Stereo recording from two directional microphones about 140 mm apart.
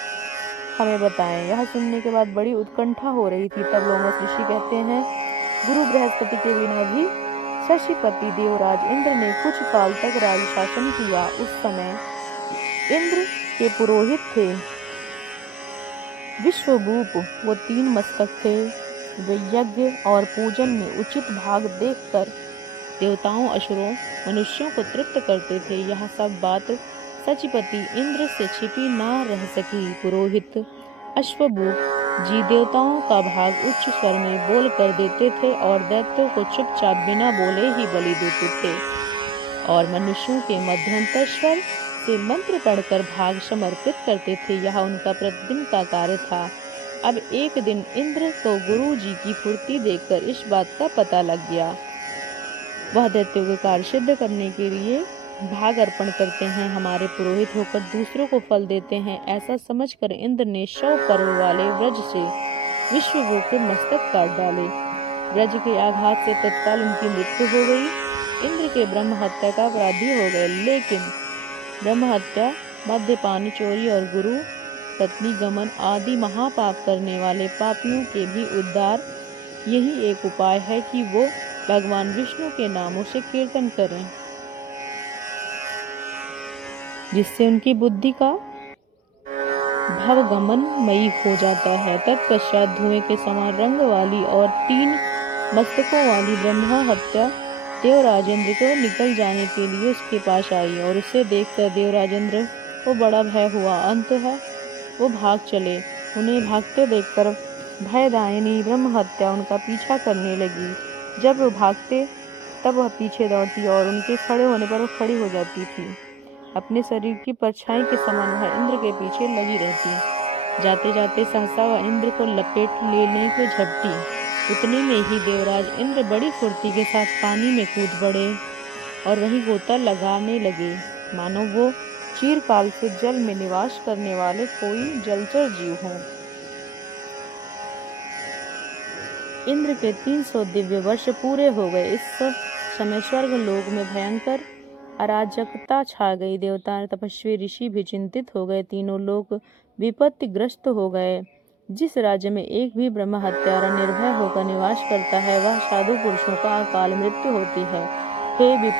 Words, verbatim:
हमें बताएं। यह सुनने के बाद बड़ी उत्कंठा हो रही थी। तब लोमस ऋषि कहते हैं, गुरु बृहस्पति के बिना भी शशिपति देवराज इंद्र ने कुछ काल तक राज शासन किया। उस समय इंद्र के पुरोहित थे विश्वभूप। वो तीन मस्तक थे। वे यज्ञ और पूजन में उचित भाग देखकर देवताओं, असुरों, मनुष्यों को तृप्त करते थे। यह सब बात शचिपति इंद्र से छिपी ना रह सकी। पुरोहित अश्वभूप जी देवताओं का भाग उच्च स्वर में बोल कर देते थे और दैत्यों को चुपचाप बिना बोले ही बलि देते थे, और मनुष्यों के मध्यंतर स्वर से मंत्र पढ़कर भाग समर्पित करते थे। यह उनका प्रतिदिन का कार्य था। अब एक दिन इंद्र को गुरु जी की फुर्ती देखकर इस बात का पता लग गया। वह दैत्यों के कार्य सिद्ध करने के लिए भाग अर्पण करते हैं, हमारे पुरोहित होकर दूसरों को फल देते हैं। ऐसा समझकर इंद्र ने सौ पर्व वाले व्रज से विश्वभूप के मस्तक काट डाले। व्रज के आघात से तत्काल उनकी मृत्यु हो गई। इंद्र के ब्रह्म हत्या का अपराधी हो गए। लेकिन ब्रह्म हत्या, मद्यपान, चोरी और गुरु पत्नी गमन आदि महापाप करने वाले पापियों के भी उद्धार यही एक उपाय है कि वो भगवान विष्णु के नामों से कीर्तन करें, जिससे उनकी बुद्धि का भवगमन मई हो जाता है। तत्पश्चात धुएं के समान रंग वाली और तीन मस्तकों वाली ब्रह्मा हत्या देवराजेंद्र को निकल जाने के लिए उसके पास आई, और उसे देखकर देवराजेंद्र को बड़ा भय हुआ। अंततः वो भाग चले। उन्हें भागते देखकर भयदायिनी ब्रह्म हत्या उनका पीछा करने लगी। जब वो भागते तब वह पीछे दौड़ती और उनके खड़े होने पर वो खड़ी हो जाती थी। अपने शरीर की परछाई के समान वह इंद्र के पीछे लगी रहती। जाते जाते सहसा वह इंद्र को लपेट लेने को झपटी। उतने में ही देवराज इंद्र बड़ी फुर्ती के साथ पानी में कूद पड़े और वहीं गोता लगाने लगे, मानो वो चिरकाल से जल में निवास करने वाले कोई जलचर जीव हों। इंद्र के तीन सौ दिव्य वर्ष पूरे हो गए। इस समय स्वर्ग लोक में भयंकर अराजकता छा गई। देवता, तपस्वी, ऋषि भी चिंतित हो गए। तीनों लोग विपत्तिग्रस्त हो गए। जिस राज्य में एक भी ब्रह्म हत्यारा निर्भय होकर निवास करता है, वह साधु पुरुषों का अकाल मृत्यु होती है। हे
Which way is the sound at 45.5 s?
30° right (ahead or behind).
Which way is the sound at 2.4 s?
25° right (ahead or behind).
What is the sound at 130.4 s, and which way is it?
Speech, 20° right (ahead or behind).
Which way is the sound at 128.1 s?
10° left (ahead or behind).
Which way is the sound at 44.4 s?
25° right (ahead or behind).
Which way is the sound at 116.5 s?
15° right (ahead or behind).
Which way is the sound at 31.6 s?
55° right (ahead or behind).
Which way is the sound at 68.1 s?
30° right (ahead or behind).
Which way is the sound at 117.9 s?
35° right (ahead or behind).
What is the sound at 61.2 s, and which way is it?
Speech, 35° right (ahead or behind).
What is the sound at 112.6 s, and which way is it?
Speech, 30° right (ahead or behind).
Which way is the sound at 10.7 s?
20° right (ahead or behind).